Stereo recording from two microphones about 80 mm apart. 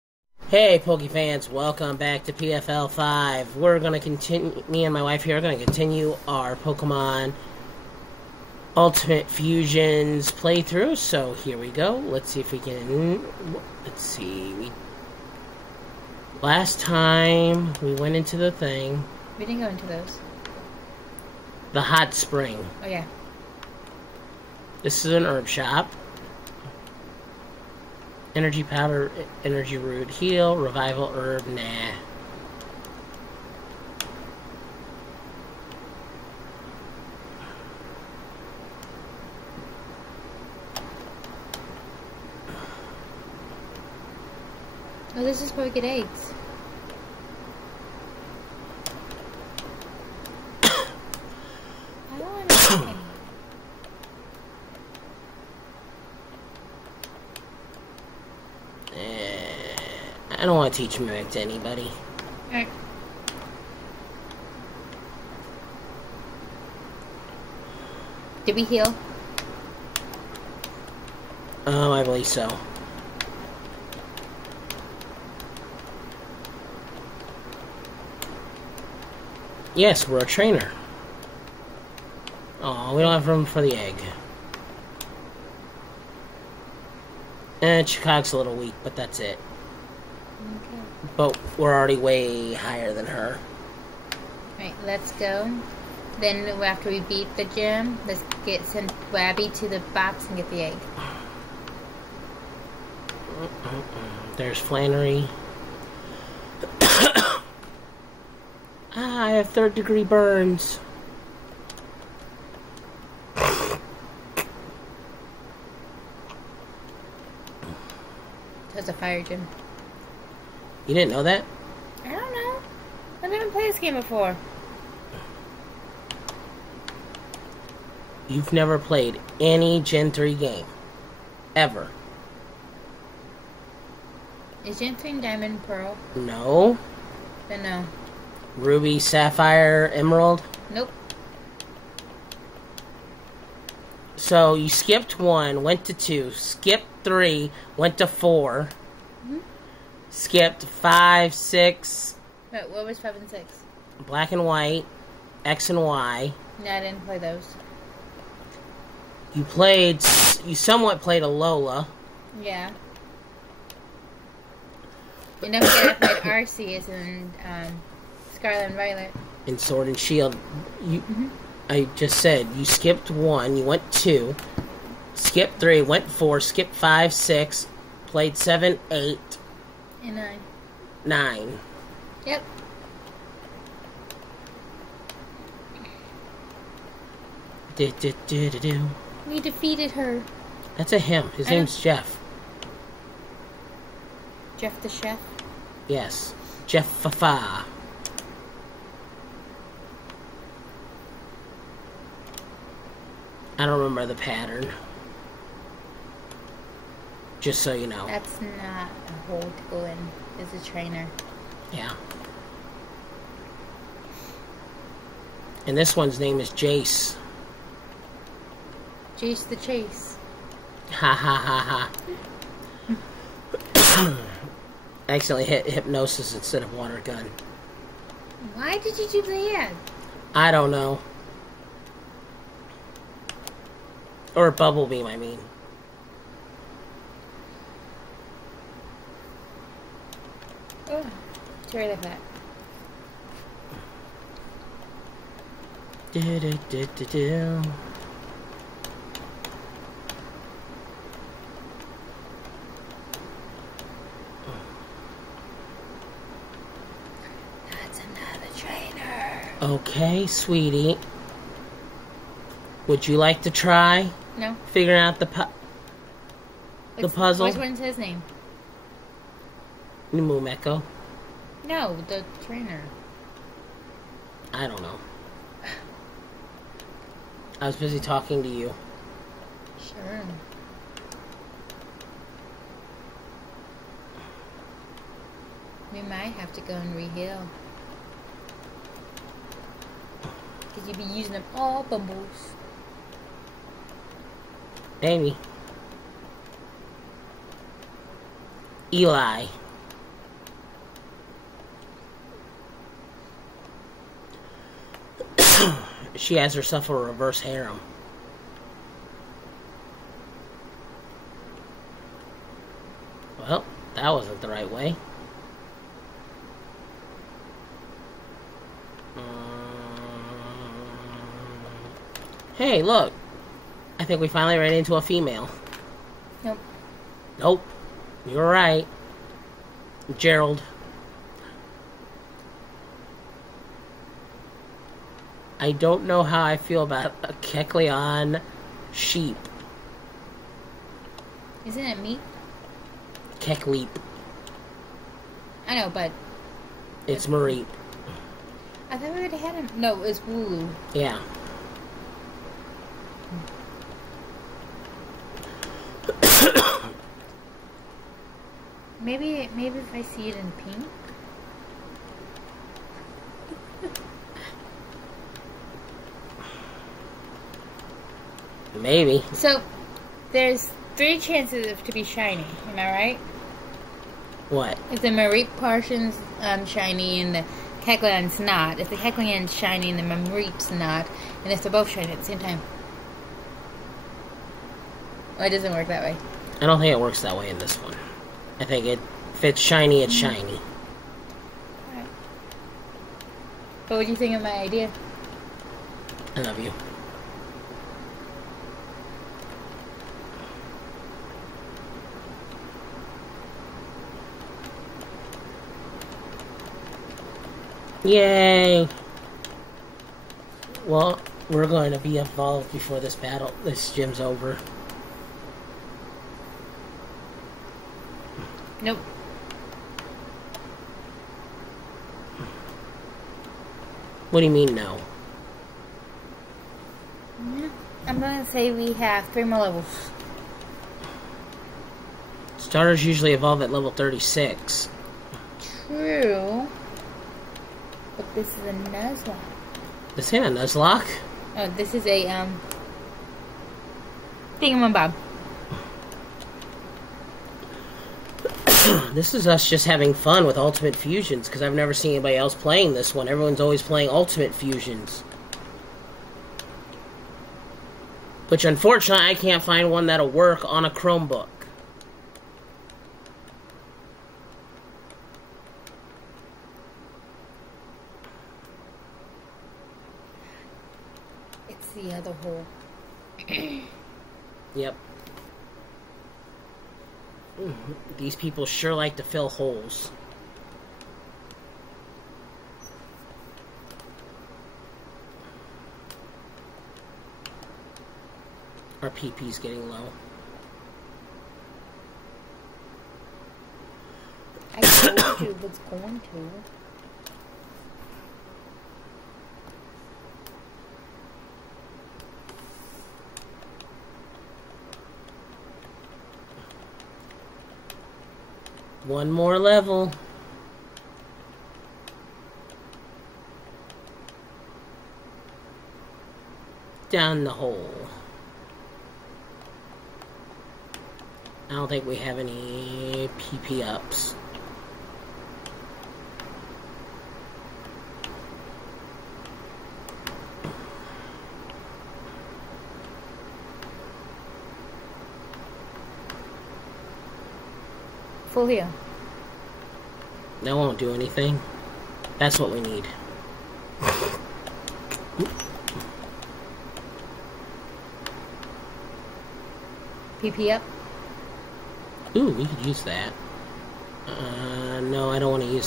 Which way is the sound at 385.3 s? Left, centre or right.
Centre.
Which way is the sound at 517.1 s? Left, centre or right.
Centre.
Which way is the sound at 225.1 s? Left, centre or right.
Centre.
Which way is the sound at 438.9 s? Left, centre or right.
Centre.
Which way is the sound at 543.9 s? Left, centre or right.
Centre.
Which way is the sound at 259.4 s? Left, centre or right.
Centre.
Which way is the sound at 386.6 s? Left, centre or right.
Centre.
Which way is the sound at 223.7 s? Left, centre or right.
Centre.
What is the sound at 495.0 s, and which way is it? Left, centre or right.
Cough, centre.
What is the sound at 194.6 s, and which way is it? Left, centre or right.
Speech, centre.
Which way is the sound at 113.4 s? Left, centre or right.
Centre.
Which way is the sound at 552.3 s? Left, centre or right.
Centre.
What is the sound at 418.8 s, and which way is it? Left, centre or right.
A woman's voice, centre.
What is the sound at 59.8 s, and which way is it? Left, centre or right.
Speech, centre.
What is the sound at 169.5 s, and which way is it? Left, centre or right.
Speech, centre.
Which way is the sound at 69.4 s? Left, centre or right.
Centre.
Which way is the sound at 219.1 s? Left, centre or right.
Centre.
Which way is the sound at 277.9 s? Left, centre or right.
Centre.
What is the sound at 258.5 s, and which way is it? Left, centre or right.
Whispering, centre.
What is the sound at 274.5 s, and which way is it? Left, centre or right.
Speech, centre.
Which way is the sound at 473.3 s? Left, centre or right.
Centre.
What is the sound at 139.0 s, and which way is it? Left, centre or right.
Speech, centre.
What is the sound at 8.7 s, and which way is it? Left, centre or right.
Speech, centre.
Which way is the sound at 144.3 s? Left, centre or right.
Centre.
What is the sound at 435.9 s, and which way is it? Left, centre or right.
Speech, centre.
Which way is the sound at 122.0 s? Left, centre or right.
Centre.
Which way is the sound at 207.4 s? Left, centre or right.
Centre.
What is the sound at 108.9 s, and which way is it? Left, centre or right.
Speech, centre.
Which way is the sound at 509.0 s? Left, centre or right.
Centre.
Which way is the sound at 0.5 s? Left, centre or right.
Centre.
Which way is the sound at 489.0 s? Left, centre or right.
Centre.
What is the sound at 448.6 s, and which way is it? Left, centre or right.
Speech, centre.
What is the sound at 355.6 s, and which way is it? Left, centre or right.
Cough, centre.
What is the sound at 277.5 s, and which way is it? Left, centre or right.
Speech, centre.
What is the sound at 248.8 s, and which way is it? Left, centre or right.
Tick-tock, centre.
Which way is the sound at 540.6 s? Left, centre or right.
Centre.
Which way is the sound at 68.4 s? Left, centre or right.
Centre.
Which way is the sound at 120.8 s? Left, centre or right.
Centre.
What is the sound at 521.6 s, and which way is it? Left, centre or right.
Speech, centre.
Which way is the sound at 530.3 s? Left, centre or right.
Left.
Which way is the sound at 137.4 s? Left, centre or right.
Centre.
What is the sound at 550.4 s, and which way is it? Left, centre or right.
Speech, centre.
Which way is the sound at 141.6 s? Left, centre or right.
Centre.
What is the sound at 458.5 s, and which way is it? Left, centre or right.
Speech, centre.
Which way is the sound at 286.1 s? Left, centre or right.
Centre.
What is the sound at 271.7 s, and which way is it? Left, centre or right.
Speech, centre.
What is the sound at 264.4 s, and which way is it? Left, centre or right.
Speech, centre.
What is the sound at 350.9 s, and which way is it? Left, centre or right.
Speech, centre.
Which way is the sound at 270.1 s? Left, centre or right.
Centre.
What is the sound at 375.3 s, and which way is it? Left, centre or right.
A woman's voice, centre.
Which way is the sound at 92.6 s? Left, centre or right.
Centre.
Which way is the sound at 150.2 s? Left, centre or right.
Centre.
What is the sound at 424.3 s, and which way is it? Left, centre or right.
Speech, centre.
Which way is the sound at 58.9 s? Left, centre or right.
Centre.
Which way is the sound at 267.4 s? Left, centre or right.
Centre.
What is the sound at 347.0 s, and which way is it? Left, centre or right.
Speech, centre.